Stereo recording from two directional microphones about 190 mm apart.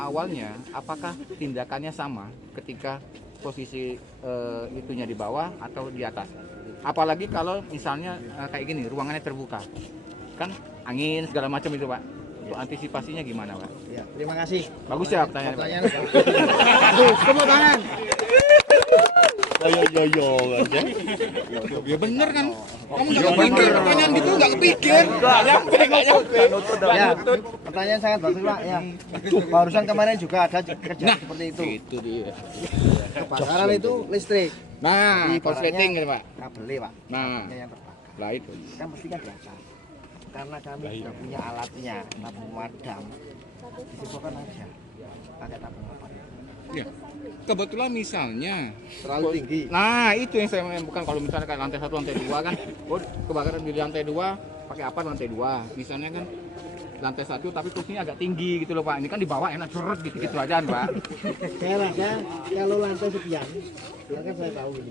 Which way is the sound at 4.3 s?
10° left (ahead or behind).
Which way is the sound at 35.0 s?
55° left (ahead or behind).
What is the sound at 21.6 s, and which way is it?
Speech, 60° left (ahead or behind).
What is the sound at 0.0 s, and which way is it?
Speech, 5° left (ahead or behind).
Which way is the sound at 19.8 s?
55° left (ahead or behind).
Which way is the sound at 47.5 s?
55° left (ahead or behind).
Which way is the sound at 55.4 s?
30° right (ahead or behind).